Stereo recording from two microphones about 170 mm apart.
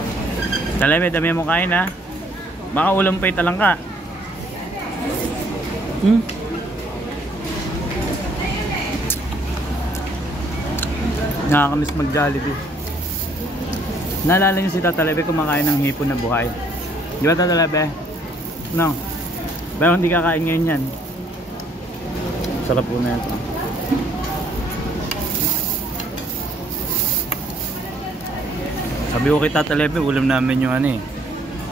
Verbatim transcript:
Taleme, dami mo kain ha. Baka ulam pa italang ka. Hmm? Nakakamiss mag-Jollibee. Naalala nyo si Tata Lebe kumakain ng hipon na buhay. Di ba Tata Lebe? No. Pero hindi kakain ngayon yan. Sarap po na ito. Sabi ko kay Tata Lebe, ulam namin yung ano eh.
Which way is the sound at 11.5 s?
15° left (ahead or behind).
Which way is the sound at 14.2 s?
15° left (ahead or behind).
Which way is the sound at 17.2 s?
20° left (ahead or behind).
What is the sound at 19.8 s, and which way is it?
Speech, 10° left (ahead or behind).